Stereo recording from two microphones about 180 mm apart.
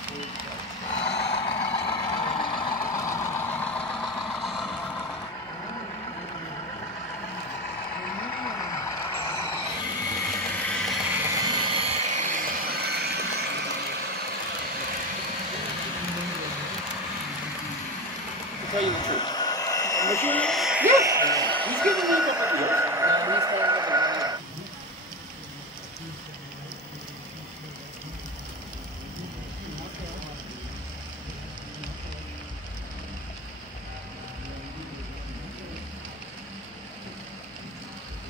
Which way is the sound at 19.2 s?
20° left (ahead or behind).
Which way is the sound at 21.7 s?
5° left (ahead or behind).